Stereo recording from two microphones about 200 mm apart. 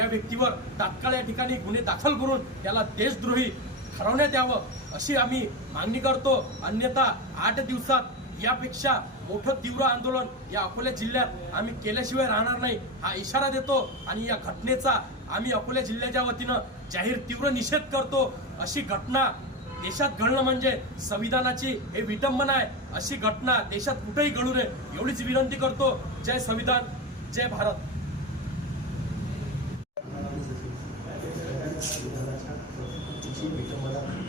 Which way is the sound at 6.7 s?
15° right (ahead or behind).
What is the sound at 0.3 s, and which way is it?
A man's voice, 15° right (ahead or behind).